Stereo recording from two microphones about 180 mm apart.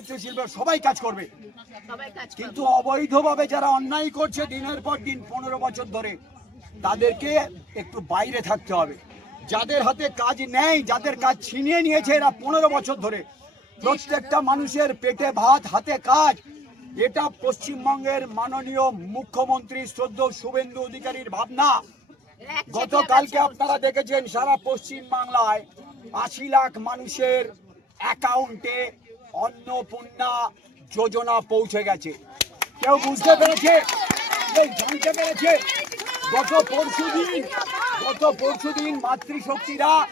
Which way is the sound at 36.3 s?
5° right (ahead or behind).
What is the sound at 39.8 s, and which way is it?
Speech, 20° right (ahead or behind).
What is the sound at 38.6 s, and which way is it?
Speech, 20° left (ahead or behind).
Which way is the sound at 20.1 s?
25° right (ahead or behind).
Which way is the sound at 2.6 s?
20° right (ahead or behind).